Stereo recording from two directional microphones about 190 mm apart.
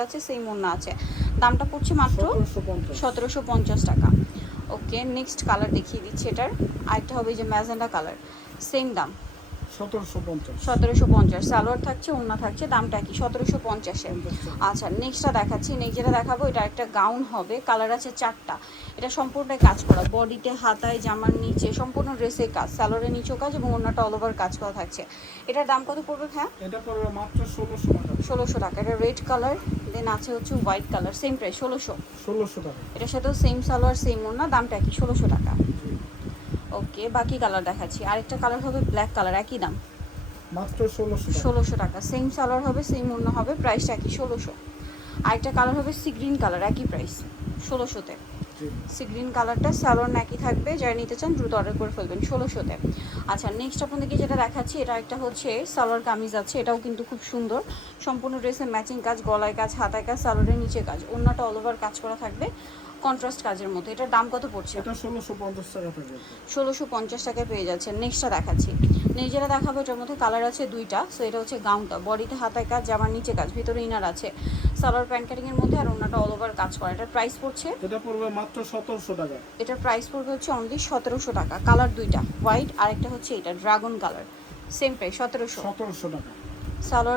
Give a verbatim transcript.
আছে, সেম ওন্না আছে। দামটা পড়ছে মাত্র সতেরোশো পঞ্চাশ টাকা। ওকে, নেক্সট কালার দেখিয়ে দিচ্ছি। এটার আরেকটা হবে যে ম্যাজেন্ডা কালার, সেম দাম সতেরোশো পঞ্চাশ। সালোয়ার থাকছে, ওন্না থাকছে, দামটা কি সতেরোশো পঞ্চাশের। আচ্ছা, নেক্সটটা দেখাচ্ছি। নেক্সট যেটা দেখাবো এটা একটা গাউন হবে, কালার আছে চারটা। এটা সম্পূর্ণটাই কাজ করা, বডিতে, হাতায়, জামার নিচে সম্পূর্ণ ড্রেসের কাজ, সালোয়ারের নিচেও কাজ এবং ওন্নাটা অল ওভার কাজ করা থাকছে। এটার দাম কত পড়বে হ্যাঁ? এটা পড়বে মাত্র ষোলোশো টাকা। ষোলোশো টাকা। এটা রেড কালার, দেন আছে হচ্ছে হোয়াইট কালার, সেম প্রাইস ষোলোশো ষোলোশো টাকা। এটার সাথেও সেম সালোয়ার, সেম ওন্না, দামটা কি ষোলোশো টাকা। ওকে, বাকি কালার দেখাচ্ছি। আরেকটা কালার হবে ব্ল্যাক কালার, একই দাম মাত্র ষোলোশো টাকা। সেম সালোয়ার হবে, সেম ওন্না হবে, প্রাইসটা কি ষোলোশো। আরেকটা কালার হবে সি গ্রিন কালার, একই প্রাইস ষোলোশোতে। সি গ্রিন কালারটা সালোয়ার একই থাকবে, যারা নিতে চান দ্রুত অর্ডার করে ফেলবেন ষোলোশোতে। আচ্ছা, নেক্সট আপনাদেরকে যেটা দেখাচ্ছি এটা একটা হচ্ছে সালোয়ার কামিজ আছে, এটাও কিন্তু খুব সুন্দর, সম্পূর্ণ ড্রেসের ম্যাচিং কাজ, গলায় কাজ, হাতায় কাজ, সালোয়ারের নিচে কাজ, ওন্নাটা অল ওভার কাজ করা থাকবে কন্ট্রাস্ট কাজের মধ্যে। এটার দাম কত পড়ছে? এটা ষোলোশো পঞ্চাশ টাকা থাকবে। ষোলোশো পঞ্চাশ টাকায় পেয়ে যাচ্ছে। নেক্সটটা দেখাচ্ছি। নেক্সট যেটা দেখাবো এটার মধ্যে কালার আছে দুইটা। সো এটা হচ্ছে গাউনটা, বডিতে হাতায় কাজ, জামার নিচে কাজ, ভিতরে ইনার আছে, সালোয়ার প্যান্ট কাটিং এর মধ্যে, আর ওন্নাটা অল ওভার কাজ করা। এটার প্রাইস পড়ছে, এটা পড়বে মাত্র সতেরোশো টাকা। এটার প্রাইস পড়বে হচ্ছে অনলি সতেরোশো টাকা। কালার দুইটা, হোয়াইট আর একটা হচ্ছে এটা ড্রাগন কালার, সেম প্রাইস সতেরোশো সতেরোশো টাকা। সালোয়ার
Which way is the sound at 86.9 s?
20° left (ahead or behind).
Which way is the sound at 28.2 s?
20° left (ahead or behind).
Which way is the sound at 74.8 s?
25° left (ahead or behind).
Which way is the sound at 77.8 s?
5° left (ahead or behind).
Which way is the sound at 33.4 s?
Centre (ahead or behind).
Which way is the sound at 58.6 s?
10° left (ahead or behind).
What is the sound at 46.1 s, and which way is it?
A woman's voice, centre (ahead or behind).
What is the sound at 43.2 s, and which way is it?
A woman's voice, 20° left (ahead or behind).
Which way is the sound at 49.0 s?
20° left (ahead or behind).